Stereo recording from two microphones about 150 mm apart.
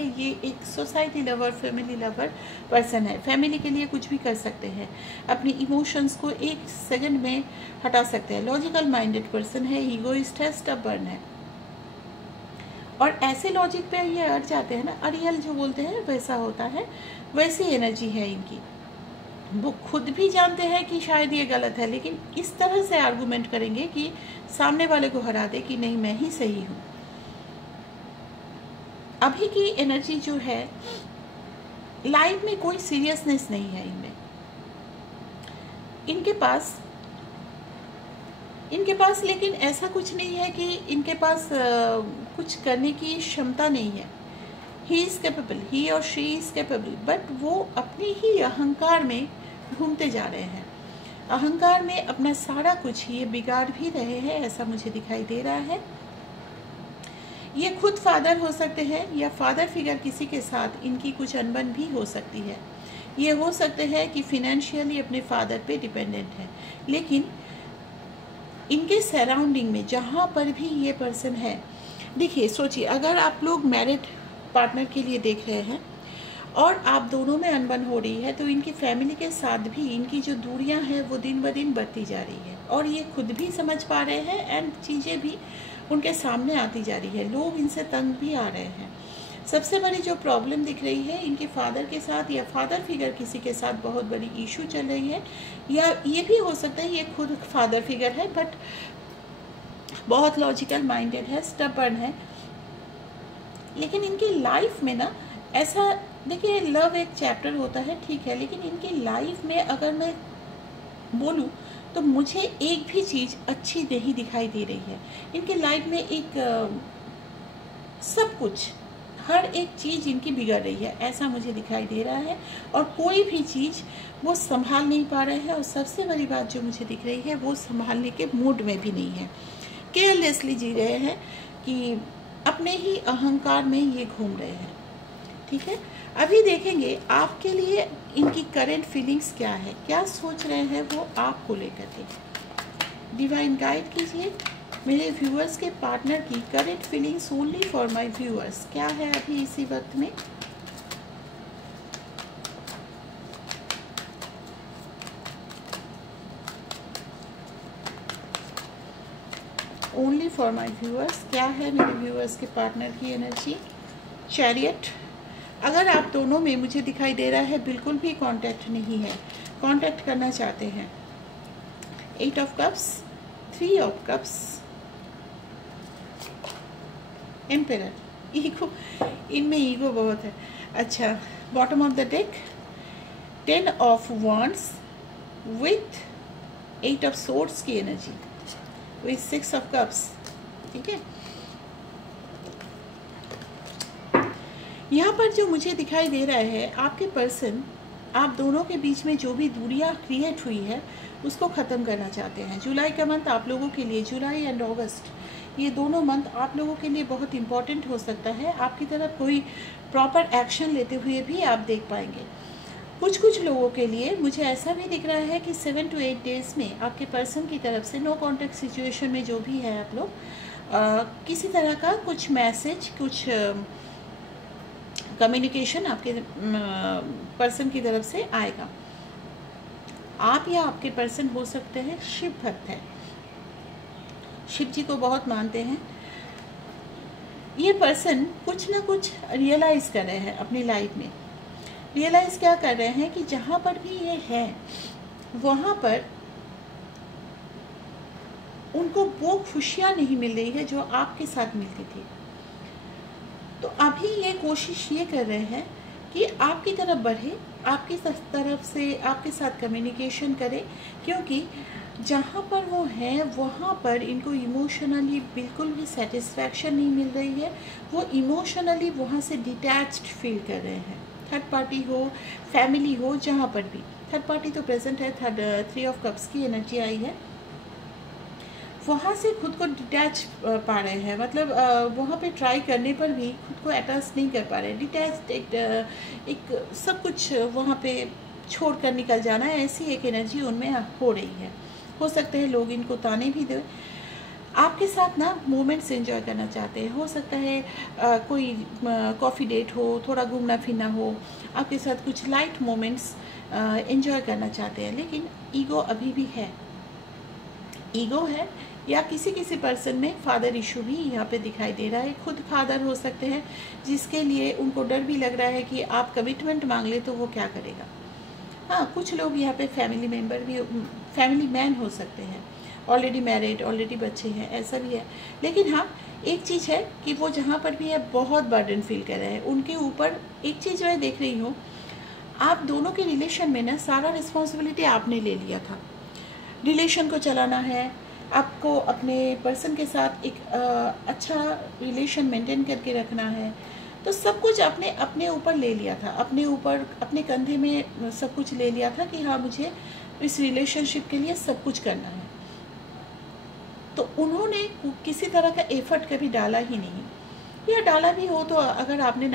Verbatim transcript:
ये एक society lover, family lover person है। फैमिली के लिए कुछ भी कर सकते हैं, अपनी इमोशंस को एक सेकंड में हटा सकते हैं। लॉजिकल माइंडेड पर्सन है, ईगोइस्ट है, स्टबर्न है। और ऐसे लॉजिक पे ये अड़ जाते हैं ना, अरियल जो बोलते हैं वैसा होता है, वैसी एनर्जी है इनकी। वो खुद भी जानते हैं कि शायद ये गलत है, लेकिन इस तरह से आर्गूमेंट करेंगे कि सामने वाले को हरा दे कि नहीं मैं ही सही हूँ। अभी की एनर्जी जो है, लाइफ में कोई सीरियसनेस नहीं है इनमें। इनके पास इनके पास लेकिन ऐसा कुछ नहीं है कि इनके पास आ, कुछ करने की क्षमता नहीं है। ही इज़ कैपेबल, ही और शी इज़ कैपेबल, बट वो अपने ही अहंकार में घूमते जा रहे हैं। अहंकार में अपना सारा कुछ ये बिगाड़ भी रहे हैं, ऐसा मुझे दिखाई दे रहा है। ये खुद फादर हो सकते हैं या फादर फिगर किसी के साथ इनकी कुछ अनबन भी हो सकती है। ये हो सकते हैं कि फिनेंशियली अपने फादर पे डिपेंडेंट है, लेकिन इनके सराउंडिंग में जहाँ पर भी ये पर्सन है, देखिए सोचिए, अगर आप लोग मैरिड पार्टनर के लिए देख रहे हैं और आप दोनों में अनबन हो रही है, तो इनकी फैमिली के साथ भी इनकी जो दूरियां हैं वो दिन ब दिन बढ़ती जा रही है और ये खुद भी समझ पा रहे हैं एंड चीज़ें भी उनके सामने आती जा रही है। लोग इनसे तंग भी आ रहे हैं। सबसे बड़ी जो प्रॉब्लम दिख रही है इनके फादर के साथ या फादर फिगर किसी के साथ बहुत बड़ी इशू चल रही है, या ये भी हो सकता है ये खुद फादर फिगर है बट बहुत लॉजिकल माइंडेड है, स्टबर्न है। लेकिन इनकी लाइफ में ना ऐसा, देखिए लव एक चैप्टर होता है ठीक है, लेकिन इनकी लाइफ में अगर मैं बोलूँ तो मुझे एक भी चीज़ अच्छी नहीं दिखाई दे रही है। इनकी लाइफ में एक सब कुछ, हर एक चीज़ इनकी बिगड़ रही है, ऐसा मुझे दिखाई दे रहा है और कोई भी चीज़ वो संभाल नहीं पा रहे हैं। और सबसे बड़ी बात जो मुझे दिख रही है वो संभालने के मूड में भी नहीं है, केयरलेसली जी रहे हैं कि अपने ही अहंकार में ये घूम रहे हैं। ठीक है, अभी देखेंगे आपके लिए इनकी करंट फीलिंग्स क्या है, क्या सोच रहे हैं वो आपको लेकर के। डिवाइन गाइड कीजिए मेरे व्यूअर्स के पार्टनर की current feelings only for my viewers, क्या है अभी इसी वक्त में। ओनली फॉर माय व्यूअर्स, क्या है मेरे व्यूअर्स के पार्टनर की एनर्जी। चैरियट, अगर आप दोनों में मुझे दिखाई दे रहा है बिल्कुल भी कांटेक्ट नहीं है, कांटेक्ट करना चाहते हैं। Eight of cups, three of cups, emperor, ego, इनमें ईगो बहुत है। अच्छा, bottom of the deck, ten of wands with eight of swords की energy, with six of cups. ठीक है, यहाँ पर जो मुझे दिखाई दे रहा है, आपके पर्सन आप दोनों के बीच में जो भी दूरियाँ क्रिएट हुई है उसको ख़त्म करना चाहते हैं। जुलाई का मंथ आप लोगों के लिए, जुलाई एंड अगस्त, ये दोनों मंथ आप लोगों के लिए बहुत इम्पॉर्टेंट हो सकता है। आपकी तरफ कोई प्रॉपर एक्शन लेते हुए भी आप देख पाएंगे। कुछ कुछ लोगों के लिए मुझे ऐसा भी दिख रहा है कि सेवन टू एट डेज़ में आपके पर्सन की तरफ से नो कॉन्टैक्ट सिचुएशन में जो भी है आप लोग आ, किसी तरह का कुछ मैसेज, कुछ कम्युनिकेशन आपके पर्सन की तरफ से आएगा। आप या आपके पर्सन हो सकते हैं शिव भक्त है, शिव जी को बहुत मानते हैं। ये पर्सन कुछ ना कुछ रियलाइज़ कर रहे हैं अपनी लाइफ में। रियलाइज़ क्या कर रहे हैं कि जहाँ पर भी ये है वहाँ पर उनको वो खुशियाँ नहीं मिल रही है जो आपके साथ मिलती थी। तो अभी ये कोशिश ये कर रहे हैं कि आपकी तरफ बढ़े, आपकी तरफ से आपके साथ कम्युनिकेशन करें, क्योंकि जहाँ पर वो हैं वहाँ पर इनको इमोशनली बिल्कुल भी सेटिस्फैक्शन नहीं मिल रही है। वो इमोशनली वहाँ से डिटैच्ड फील कर रहे हैं। थर्ड पार्टी हो, फैमिली हो, जहाँ पर भी थर्ड पार्टी तो प्रेजेंट है, थर्ड थ्री ऑफ कप्स की एनर्जी आई है, वहाँ से खुद को डिटैच पा रहे हैं। मतलब वहाँ पे ट्राई करने पर भी खुद को अटैच नहीं कर पा रहे। डिटैच एक, एक सब कुछ वहाँ पे छोड़ कर निकल जाना है, ऐसी एक एनर्जी उनमें हो रही है। हो सकते हैं लोग इनको ताने भी दें। आपके साथ ना मोमेंट्स एंजॉय करना चाहते हैं। हो सकता है आ, कोई कॉफ़ी डेट हो, थोड़ा घूमना फिरना हो, आपके साथ कुछ लाइट मोमेंट्स एंजॉय करना चाहते हैं। लेकिन ईगो अभी भी है, ईगो है, या किसी किसी पर्सन में फादर इशू भी यहाँ पे दिखाई दे रहा है। खुद फादर हो सकते हैं जिसके लिए उनको डर भी लग रहा है कि आप कमिटमेंट मांग ले तो वो क्या करेगा। हाँ, कुछ लोग यहाँ पे फैमिली मेम्बर भी, फैमिली मैन हो सकते हैं, ऑलरेडी मैरिड, ऑलरेडी बच्चे हैं, ऐसा भी है। लेकिन हाँ, एक चीज़ है कि वो जहाँ पर भी है बहुत बर्डन फील कर रहे हैं। उनके ऊपर एक चीज़ मैं देख रही हूँ, आप दोनों के रिलेशन में ना सारा रिस्पॉन्सिबिलिटी आपने ले लिया था। रिलेशन को चलाना है, आपको अपने पर्सन के साथ एक आ, अच्छा रिलेशन मेंटेन करके रखना है, तो सब कुछ आपने अपने ऊपर ले लिया था, अपने ऊपर अपने कंधे में सब कुछ ले लिया था कि हाँ मुझे इस रिलेशनशिप के लिए सब कुछ करना है। तो उन्होंने किसी तरह का एफर्ट कभी डाला ही नहीं, या डाला भी हो तो अगर आपने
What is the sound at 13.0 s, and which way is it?
A woman's voice, 40° left (ahead or behind).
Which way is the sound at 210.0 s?
45° left (ahead or behind).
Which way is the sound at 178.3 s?
50° left (ahead or behind).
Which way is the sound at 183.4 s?
50° left (ahead or behind).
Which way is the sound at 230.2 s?
45° left (ahead or behind).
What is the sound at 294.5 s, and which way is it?
A woman's voice, 45° left (ahead or behind).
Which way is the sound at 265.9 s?
50° left (ahead or behind).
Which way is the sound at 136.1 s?
55° left (ahead or behind).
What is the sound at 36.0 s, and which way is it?
A woman's voice, 40° left (ahead or behind).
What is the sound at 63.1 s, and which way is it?
A woman's voice, 45° left (ahead or behind).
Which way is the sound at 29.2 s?
40° left (ahead or behind).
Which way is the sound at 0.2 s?
50° left (ahead or behind).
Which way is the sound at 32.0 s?
40° left (ahead or behind).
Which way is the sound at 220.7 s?
45° left (ahead or behind).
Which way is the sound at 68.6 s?
45° left (ahead or behind).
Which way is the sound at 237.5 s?
45° left (ahead or behind).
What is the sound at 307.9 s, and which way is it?
A woman's voice, 45° left (ahead or behind).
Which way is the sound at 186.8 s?
55° left (ahead or behind).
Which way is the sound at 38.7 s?
45° left (ahead or behind).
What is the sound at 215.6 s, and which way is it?
Speech, 45° left (ahead or behind).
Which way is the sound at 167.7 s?
50° left (ahead or behind).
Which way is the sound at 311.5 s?
45° left (ahead or behind).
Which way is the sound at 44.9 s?
40° left (ahead or behind).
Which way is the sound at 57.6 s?
45° left (ahead or behind).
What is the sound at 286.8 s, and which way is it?
A woman's voice, 50° left (ahead or behind).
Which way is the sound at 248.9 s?
50° left (ahead or behind).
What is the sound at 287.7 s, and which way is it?
A woman's voice, 50° left (ahead or behind).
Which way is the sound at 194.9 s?
50° left (ahead or behind).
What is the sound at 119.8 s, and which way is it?
A woman's voice, 45° left (ahead or behind).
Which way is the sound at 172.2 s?
55° left (ahead or behind).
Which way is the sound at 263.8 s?
50° left (ahead or behind).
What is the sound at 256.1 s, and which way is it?
A woman's voice, 45° left (ahead or behind).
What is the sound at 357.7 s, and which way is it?
A woman's voice, 50° left (ahead or behind).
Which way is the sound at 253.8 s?
50° left (ahead or behind).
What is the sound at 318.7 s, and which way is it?
A woman's voice, 45° left (ahead or behind).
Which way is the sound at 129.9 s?
55° left (ahead or behind).